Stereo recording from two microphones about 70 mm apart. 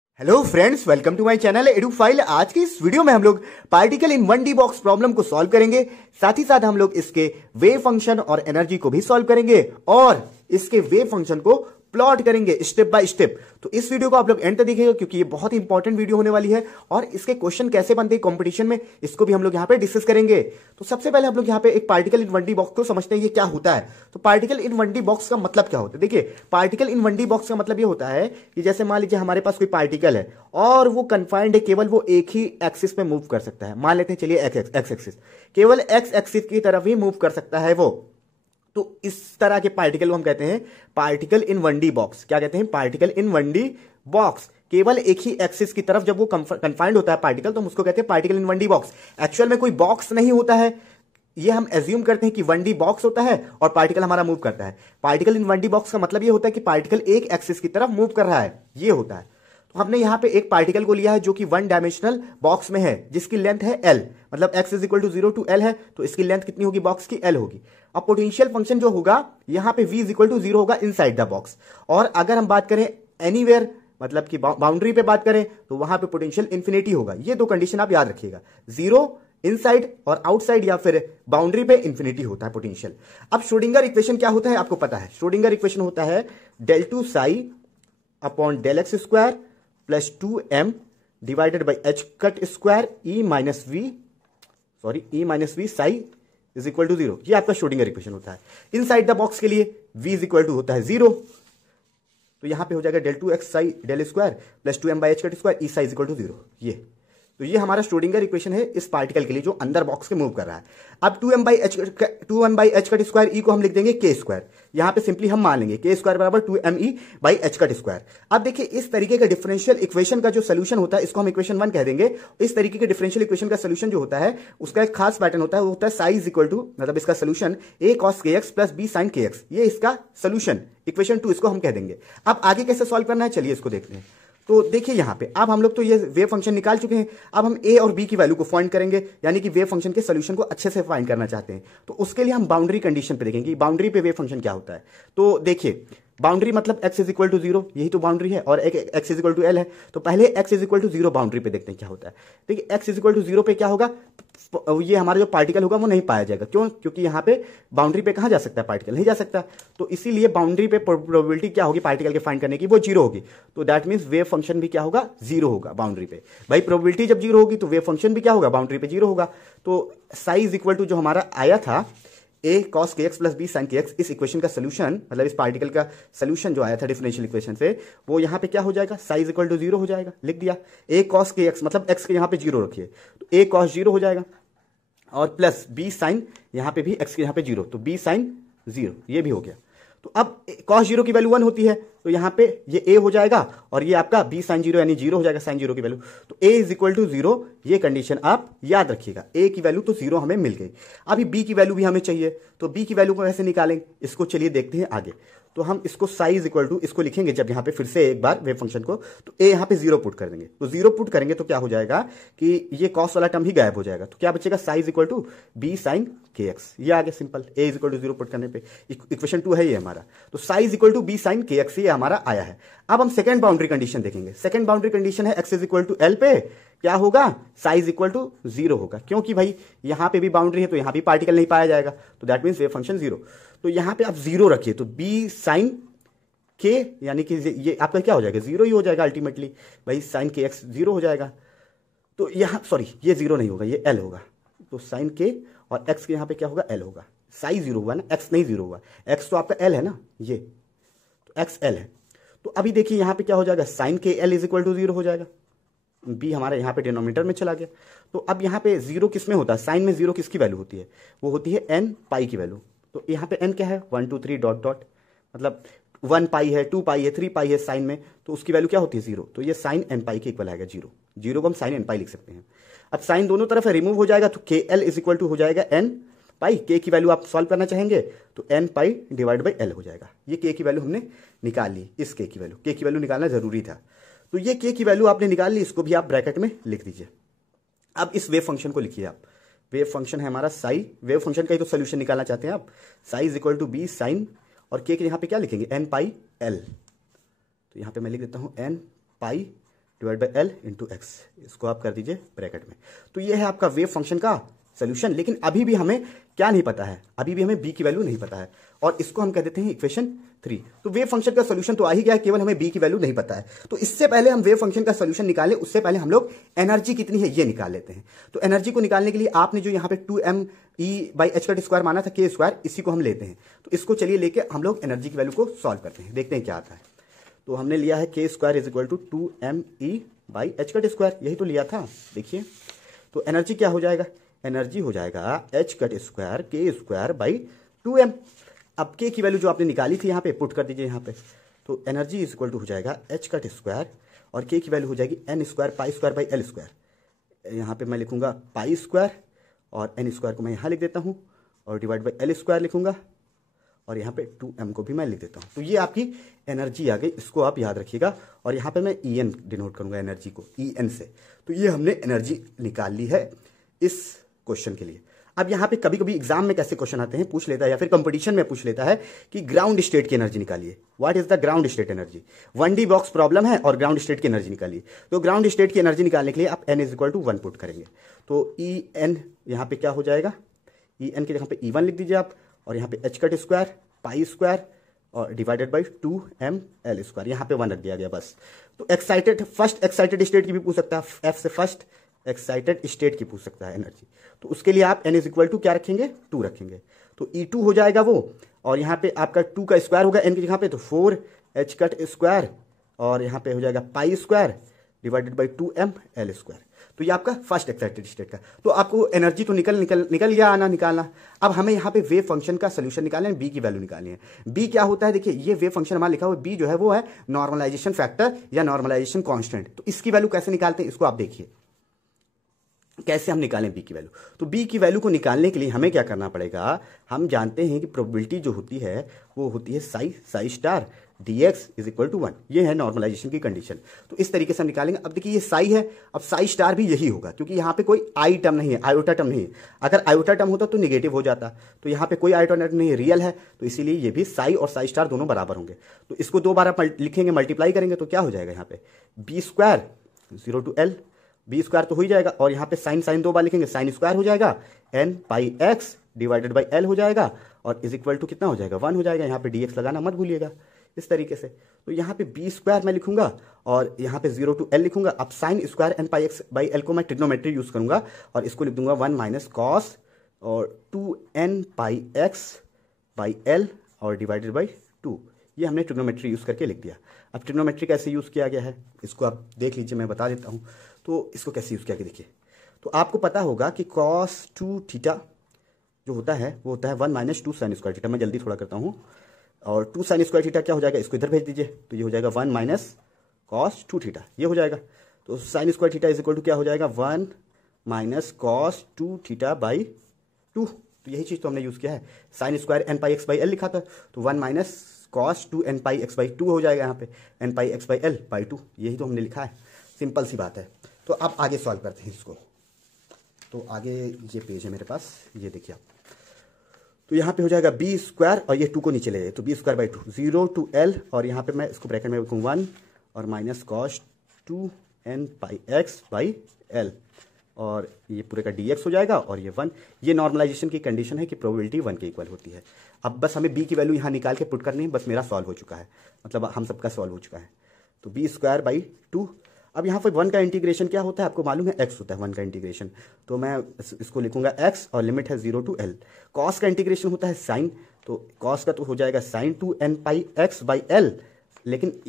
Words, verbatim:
Hello friends, welcome to my channel एडुफाइल। आज की इस वीडियो में हम लोग particle in one D box problem को सॉल्व करेंगे। साथ ही साथ हम लोग इसके वेव फंक्शन और एनर्जी को भी सॉल्व करेंगे और इसके वेव फंक्शन को प्लॉट करेंगे स्टेप बाय स्टेप। तो इस वीडियो को आप लोग एंड तक देखिएगा क्योंकि ये बहुत ही इंपॉर्टेंट वीडियो होने वाली है और इसके क्वेश्चन कैसे बनते हैं कंपटीशन में, इसको भी हम लोग यहाँ पे डिस्कस करेंगे। तो सबसे पहले हम लोग यहाँ पे एक particle in one D box को समझते हैं ये क्या होता है। तो particle in one D box का मतलब क्या होता है? देखिए, particle in one D box का मतलब ये होता है कि जैसे मान लीजिए हमारे पास कोई पार्टिकल है और वो कन्फाइंड है, केवल वो एक ही एक्सिस में मूव कर सकता है। मान लेते हैं चलिए एक्स एक्स एक्सिस, केवल एक्स एक्सिस की तरफ ही मूव कर सकता है वो। तो इस तरह के पार्टिकल को हम कहते हैं particle in one D box. क्या कहते हैं? Particle in one D box. केवल एक ही एक्सिस की तरफ जब वो कन्फाइंड होता है पार्टिकल, तो हम उसको कहते हैं particle in one D box. Actual में कोई बॉक्स नहीं होता है, ये हम एज्यूम करते हैं कि वन डी बॉक्स होता है और पार्टिकल हमारा मूव करता है। Particle in one D box का मतलब ये होता है कि पार्टिकल एक एक्सिस की तरफ मूव कर रहा है, ये होता है। तो हमने यहां पे एक पार्टिकल को लिया है जो कि वन डायमेंशनल बॉक्स में है, जिसकी लेंथ है एल, मतलब x is equal to zero to L है, तो इसकी लेंथ कितनी होगी बॉक्स की? एल होगी। अब पोटेंशियल फंक्शन जो होगा यहां पे v is equal to zero होगा इनसाइड द बॉक्स। और अगर हम बात करें एनीवेयर, मतलब कि बाउंड्री पे बात करें, तो वहां पे पोटेंशियल इंफिनिटी होगा। ये दो कंडीशन आप याद रखिएगा, जीरो इनसाइड और आउटसाइड या फिर बाउंड्री पे इंफिनिटी होता है पोटेंशियल। अब श्रोडिंगर इक्वेशन क्या होता है आपको पता है? श्रोडिंगर इक्वेशन होता है del two psi upon del x square plus two M divided by H cut square E minus we sorry E minus we Sai is equal to zero. ये आपका श्रोडिंगर इक्वेशन होता है। इनसाइड द बॉक्स के लिए v is equal to होता है zero, तो यहां पे हो जाएगा del two x Sai del square plus two M by H cut square E Sai is equal to zero. ये तो ये हमारा श्रोडिंगर इक्वेशन है इस पार्टिकल के लिए जो अंदर बॉक्स के मूव कर रहा है। अब to M by H two M by H cut square ई को हम लिख देंगे के स्क्वायर। यहां पे सिंपली हम मान लेंगे के स्क्वायर बराबर to M E by H cut square. अब देखिए, इस तरीके का डिफरेंशियल इक्वेशन का जो सोल्यूशन होता है इसको हम इक्वेशन वन कह देंगे। इस तरीके के डिफरेंशियल इक्वेशन का सोल्यूशन जो होता है उसका एक खास पैटर्न होता है, वो होता है साई इज इक्वल टू, मतलब इसका सोल्यूशन ए कॉस के एक्स प्लस बी साइन के एक्स। ये इसका सोल्यूशन इक्वेशन टू इसको हम कह देंगे। अब आगे कैसे सॉल्व करना है चलिए इसको देखते हैं। तो देखिए यहां पे अब हम लोग तो ये वेव फंक्शन निकाल चुके हैं। अब हम ए और बी की वैल्यू को फाइंड करेंगे, यानी कि वेव फंक्शन के सोल्यूशन को अच्छे से फाइंड करना चाहते हैं। तो उसके लिए हम बाउंड्री कंडीशन पे देखेंगे, बाउंड्री पे वेव फंक्शन क्या होता है। तो देखिए, बाउंड्री मतलब x is equal to zero, यही तो बाउंड्री है, और एक x is equal to L है। तो पहले x is equal to zero boundary पे देखते हैं क्या होता है। देखिए, x is equal to zero पे क्या होगा, ये हमारा जो पार्टिकल होगा वो नहीं पाया जाएगा। क्यों? क्योंकि यहाँ पे बाउंड्री पे कहाँ जा सकता है पार्टिकल? नहीं जा सकता। तो इसीलिए बाउंड्री पे प्रोबेबिलिटी क्या होगी पार्टिकल के फाइंड करने की, वो जीरो होगी। तो दैट मीन्स वेव फंक्शन भी क्या होगा? जीरो होगा बाउंड्री पे। भाई प्रोबेबिलिटी जब जीरो होगी तो वेव फंक्शन भी क्या होगा? बाउंड्री पे जीरो होगा। तो साई इज इक्वल टू जो हमारा आया था ए कॉस के एक्स प्लस बी साइन के एक्स, इस इक्वेशन का सोल्यूशन, मतलब इस पार्टिकल का सोल्यूशन जो आया था डिफरेंशियल इक्वेशन से, वो यहाँ पे क्या हो जाएगा? Sai is equal to zero हो जाएगा। लिख दिया ए कॉस के एक्स, मतलब एक्स के यहाँ पे जीरो रखिए, तो ए कॉस जीरो हो जाएगा, और प्लस बी साइन, यहाँ पे भी एक्स के यहाँ पे जीरो, तो बी साइन जीरो, ये भी हो गया। तो अब कॉस जीरो की वैल्यू वन होती है, तो यहाँ पे ये ए हो जाएगा और ये आपका बी साइन जीरो यानी जीरो हो जाएगा, साइन जीरो की वैल्यू। तो ए इज इक्वल टू जीरो, ये कंडीशन आप याद रखिएगा। ए की वैल्यू तो जीरो हमें मिल गई। अभी बी की वैल्यू भी हमें चाहिए, तो बी की वैल्यू को कैसे निकालेंगे इसको चलिए देखते हैं आगे। तो हम इसको साई इज इक्वल टू इसको लिखेंगे जब यहाँ पे फिर से एक बार वेव फंक्शन को, तो ए यहाँ पे जीरो पुट कर देंगे। तो जीरो पुट करेंगे तो क्या हो जाएगा कि ये कॉस वाला टर्म ही गायब हो जाएगा। तो क्या बचेगा? Sai is equal to be sign के एक्स। ये आ गया simple, A is equal to zero put करने पे। इक्वेशन टू है ये हमारा। तो Sai is equal to be sign के एक्स, ये हमारा आया है। अब हम सेकंड बाउंड्री कंडीशन देखेंगे। सेकंड बाउंड्री कंडीशन है x is equal to L पे क्या होगा? Sai is equal to zero होगा, क्योंकि भाई यहां पे भी बाउंड्री है तो यहां भी पार्टिकल नहीं पाया जाएगा। तो that means wave function zero. तो यहां पे आप जीरो रखिए, तो बी साइन के, यानी कि ये आपका क्या हो जाएगा? जीरो ही हो जाएगा अल्टीमेटली। भाई साइन के एक्स जीरो हो जाएगा। तो यहां सॉरी ये जीरो नहीं होगा, ये एल होगा। तो साइन के और एक्स के यहां पे क्या होगा? एल होगा। साई जीरो हुआ ना, एक्स नहीं जीरो हुआ। एक्स तो आपका एल है ना, ये तो एक्स एल है। तो अभी देखिए यहां पे क्या हो जाएगा? साइन के L is equal to zero हो जाएगा। बी हमारे यहाँ पे डिनोमिनेटर में चला गया। तो अब यहाँ पे जीरो किस में होता है? साइन में जीरो किसकी वैल्यू होती है? वो होती है एन पाई की वैल्यू। तो यहाँ पे एन क्या है? One two three dot dot, मतलब वन पाई है, टू पाई है, थ्री पाई है साइन में, तो उसकी वैल्यू क्या होती है? जीरो। तो ये साइन एन पाई के इक्वल आएगा जीरो। जीरो को हम साइन एन पाई लिख सकते हैं। अब साइन दोनों तरफ है, रिमूव हो जाएगा, तो के एल इज इक्वल टू हो जाएगा एन पाई। के की वैल्यू आप सॉल्व करना चाहेंगे तो N pi divide by L हो जाएगा। ये के की वैल्यू हमने निकाल ली। इस के की वैल्यू के की वैल्यू निकालना जरूरी था। तो ये के की वैल्यू आपने निकाल ली, इसको भी आप ब्रैकेट में लिख दीजिए। अब इस वेव फंक्शन को लिखिए आप, वेव फंक्शन है हमारा साई, वेव फंक्शन का ही तो सोल्यूशन निकालना चाहते हैं आप, Sai is equal to be sign, और के के यहाँ पे क्या लिखेंगे, एन पाई एल, तो यहाँ पे मैं लिख देता हूँ N pi divide by L into x, इसको आप कर दीजिए ब्रैकेट में। तो ये है आपका वेव फंक्शन का सोल्यूशन, लेकिन अभी भी हमें क्या नहीं पता है, अभी भी हमें बी की वैल्यू नहीं पता है, और इसको हम कह देते हैं इक्वेशन थ्री। तो वेव फंक्शन का सोल्यूशन तो आ ही गया है, केवल हमें बी की वैल्यू नहीं पता है। तो इससे पहले हम वेव फंक्शन का सोल्यूशन निकालें, उससे पहले हम लोग एनर्जी कितनी है ये निकाल लेते हैं। तो एनर्जी को निकालने के लिए आपने जो यहाँ पे to M E by H का स्क्वायर माना था, के स्क्वायर, इसी को हम लेते हैं। तो इसको चलिए लेके हम लोग एनर्जी की वैल्यू को सॉल्व करते हैं, देखते हैं क्या आता है। तो हमने लिया है के square is equal to to M E by H cut square, यही तो लिया था। देखिए तो एनर्जी क्या हो जाएगा, एनर्जी हो जाएगा एच कट स्क्वायर के स्क्वायर बाई टू एम। अब के की वैल्यू जो आपने निकाली थी यहाँ पे पुट कर दीजिए यहाँ पे, तो एनर्जी इज इक्वल टू हो जाएगा एच कट स्क्वायर, और के की वैल्यू हो जाएगी N square pi square by L square. यहाँ पे मैं लिखूंगा पाई स्क्वायर, और एन स्क्वायर को मैं यहाँ लिख देता हूँ, और डिवाइड बाई एल स्क्वायर लिखूंगा, और यहाँ पे टू एम को भी मैं लिख देता हूँ। तो ये आपकी एनर्जी आ गई, इसको आप याद रखिएगा। और यहाँ पे मैं ई एन डिनोट करूंगा एनर्जी को, ई एन से। तो ये हमने एनर्जी निकाल ली है इस क्वेश्चन के लिए। अब यहाँ पे कभी कभी एग्जाम में कैसे क्वेश्चन आते हैं, पूछ लेता है या फिर कंपटीशन में पूछ लेता है कि ग्राउंड स्टेट की एनर्जी निकालिए, what is the ground state energy. One D box problem है और ग्राउंड स्टेट की एनर्जी निकालिए। तो ग्राउंड स्टेट की एनर्जी निकालने के लिए आप N is equal to one put करेंगे। तो ई एन यहाँ पे क्या हो जाएगा, ई एन के यहाँ पे ई वन लिख दीजिए आप, और यहाँ पे H cut square pi square और divided by two M L square, यहाँ पे वन रख दिया गया बस। तो एक्साइटेड फर्स्ट एक्साइटेड स्टेट की भी पूछ सकता है, एफ से फर्स्ट एक्साइटेड स्टेट की पूछ सकता है एनर्जी। तो उसके लिए आप एन इज इक्वल टू क्या रखेंगे, टू रखेंगे। तो ई टू हो जाएगा वो, और यहाँ पे आपका टू का स्क्वायर होगा एन की जगह पे, तो फोर एच कट स्क्वायर, और यहाँ पे हो जाएगा pi square divided by two M L square. तो ये आपका फर्स्ट एक्साइटेड स्टेट का। तो आपको एनर्जी तो निकल निकल निकल गया आना निकालना। अब हमें यहाँ पे वेव फंक्शन का सोल्यूशन निकालना है, बी की वैल्यू निकालनी है। बी क्या होता है, देखिए ये वेव फंक्शन हमारा लिखा हुआ बी जो है वो है नॉर्मलाइजेशन फैक्टर या नॉर्मलाइजेशन कांस्टेंट। तो इसकी वैल्यू कैसे निकालते हैं, इसको आप देखिए कैसे हम निकालें बी की वैल्यू। तो बी की वैल्यू को निकालने के लिए हमें क्या करना पड़ेगा, हम जानते हैं कि प्रोबेबिलिटी जो होती है वो होती है Sai Sai star D x is equal to one, ये है नॉर्मलाइजेशन की कंडीशन। तो इस तरीके से हम निकालेंगे। अब देखिए ये साई है, अब साई स्टार भी यही होगा, क्योंकि यहाँ पे कोई आई टर्म नहीं है, आयोटा टर्म नहीं है। अगर आयोटा टर्म होता तो निगेटिव हो जाता, तो यहाँ पे कोई आयोटा टर्म नहीं है, रियल है, तो इसीलिए ये भी साई और साई स्टार दोनों बराबर होंगे। तो इसको दो बार लिखेंगे, मल्टीप्लाई करेंगे, तो क्या हो जाएगा यहाँ पे B square zero to L, B square तो हो ही जाएगा, और यहाँ पे साइन साइन दो बार लिखेंगे, साइन स्क्वायर हो जाएगा, N pi x divided by L हो जाएगा, और इज इक्वल टू कितना हो जाएगा, वन हो जाएगा। यहाँ पे डी एक्स लगाना मत भूलिएगा इस तरीके से। तो यहाँ पे बी स्क्वायर मैं लिखूंगा, और यहाँ पे जीरो टू एल लिखूंगा। अब sine square N pi x by L को मैं ट्रिग्नोमेट्री यूज करूंगा, और इसको लिख दूंगा वन माइनस कॉस और to N pi x by L और डिवाइडेड बाई टू। ये हमने ट्रिग्नोमेट्री यूज करके लिख दिया। अब ट्रिग्नोमेट्री कैसे यूज किया गया है इसको आप देख लीजिए, मैं बता देता हूँ। तो इसको कैसे यूज किया गया देखिए, तो आपको पता होगा कि कॉस टू थीटा जो होता है वो होता है one minus two sine square theta. मैं जल्दी थोड़ा करता हूँ, और टू साइन स्क्वायर थीटा क्या हो जाएगा, इसको इधर भेज दीजिए, तो ये हो जाएगा one minus cos two theta, ये हो जाएगा। तो sine square theta is equal to क्या हो जाएगा, one minus cos two theta by two. तो यही चीज़ तो हमने यूज़ किया है, sine square N pi x by L लिखा था, तो one minus cos two N pi x by two हो जाएगा, यहाँ पे N pi x by L by two, यही तो हमने लिखा है, सिंपल सी बात है। तो अब आगे सॉल्व करते हैं इसको। तो आगे ये पेज है मेरे पास, ये देखिए आप। तो यहाँ पे हो जाएगा बी स्क्वायर, और ये टू को नीचे ले जाए, तो B square by two zero to L, और यहाँ पे मैं इसको ब्रैकेट में लिखूँ वन और minus cos two N pi x by L, और ये पूरे का डी एक्स हो जाएगा, और ये वन। ये नॉर्मलाइजेशन की कंडीशन है कि प्रोबेबिलिटी वन के इक्वल होती है। अब बस हमें बी की वैल्यू यहाँ निकाल के पुट करनी है, बस मेरा सॉल्व हो चुका है, मतलब हम सबका सॉल्व हो चुका है। तो बी स्क्वायर बाई टू। अब यहाँ पे वन का इंटीग्रेशन क्या होता है आपको मालूम है, एक्स होता है वन का इंटीग्रेशन, तो मैं इसको लिखूंगा एक्स, और लिमिट है जीरो टू एल। कॉस का इंटीग्रेशन होता है साइन, तो कॉस का तो हो जाएगा sign to N pi x by L, लेकिन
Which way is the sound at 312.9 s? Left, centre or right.
Right.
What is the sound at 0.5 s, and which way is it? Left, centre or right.
Speech, centre.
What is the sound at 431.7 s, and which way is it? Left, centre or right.
Speech, right.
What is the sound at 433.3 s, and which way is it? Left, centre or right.
Speech, right.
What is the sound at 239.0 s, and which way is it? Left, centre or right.
A man's voice, centre.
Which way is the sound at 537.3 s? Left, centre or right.
Right.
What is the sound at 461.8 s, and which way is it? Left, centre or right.
Speech, centre.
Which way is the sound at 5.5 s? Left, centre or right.
Right.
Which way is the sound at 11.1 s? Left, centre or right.
Right.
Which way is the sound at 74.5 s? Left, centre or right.
Right.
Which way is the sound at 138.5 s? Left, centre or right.
Right.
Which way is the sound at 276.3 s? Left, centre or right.
Centre.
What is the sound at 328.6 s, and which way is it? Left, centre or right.
A man's voice, centre.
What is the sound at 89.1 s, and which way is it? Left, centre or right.
Speech, right.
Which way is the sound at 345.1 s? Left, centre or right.
Right.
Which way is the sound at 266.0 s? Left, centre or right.
Centre.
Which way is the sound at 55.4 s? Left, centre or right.
Right.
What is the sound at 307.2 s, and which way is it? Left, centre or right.
Speech, right.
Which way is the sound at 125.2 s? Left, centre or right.
Right.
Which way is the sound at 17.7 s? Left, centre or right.
Right.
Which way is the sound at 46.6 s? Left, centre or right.
Centre.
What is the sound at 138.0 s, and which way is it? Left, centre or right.
Speech, centre.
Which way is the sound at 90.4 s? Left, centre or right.
Right.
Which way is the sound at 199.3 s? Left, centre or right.
Centre.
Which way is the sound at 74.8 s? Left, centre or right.
Right.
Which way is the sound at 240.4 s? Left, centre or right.
Centre.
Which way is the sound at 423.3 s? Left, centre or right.
Right.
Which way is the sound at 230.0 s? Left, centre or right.
Centre.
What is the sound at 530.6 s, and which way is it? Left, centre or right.
A man's voice, right.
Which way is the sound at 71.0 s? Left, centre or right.
Right.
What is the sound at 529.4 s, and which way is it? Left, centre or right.
A man's voice, centre.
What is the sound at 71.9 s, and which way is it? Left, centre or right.
Speech, right.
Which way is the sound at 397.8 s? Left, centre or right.
Right.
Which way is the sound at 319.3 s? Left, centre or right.
Right.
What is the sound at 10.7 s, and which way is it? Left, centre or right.
Speech, right.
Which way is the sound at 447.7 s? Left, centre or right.
Right.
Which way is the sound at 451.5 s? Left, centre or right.
Right.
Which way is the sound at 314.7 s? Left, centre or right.
Right.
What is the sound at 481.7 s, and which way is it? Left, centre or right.
Speech, centre.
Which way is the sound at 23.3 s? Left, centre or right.
Right.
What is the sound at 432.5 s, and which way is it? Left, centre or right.
Speech, centre.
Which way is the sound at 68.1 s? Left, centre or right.
Right.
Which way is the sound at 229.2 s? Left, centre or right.
Centre.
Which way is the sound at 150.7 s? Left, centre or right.
Right.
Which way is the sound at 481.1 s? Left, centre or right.
Centre.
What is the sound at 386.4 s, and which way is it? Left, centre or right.
Speech, centre.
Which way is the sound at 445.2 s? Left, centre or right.
Centre.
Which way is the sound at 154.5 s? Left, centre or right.
Right.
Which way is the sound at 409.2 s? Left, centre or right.
Right.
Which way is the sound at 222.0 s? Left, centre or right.
Centre.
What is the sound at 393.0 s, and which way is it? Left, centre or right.
Speech, centre.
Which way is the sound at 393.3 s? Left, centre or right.
Centre.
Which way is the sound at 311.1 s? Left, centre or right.
Right.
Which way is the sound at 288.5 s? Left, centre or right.
Centre.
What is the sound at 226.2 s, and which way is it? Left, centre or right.
A man's voice, centre.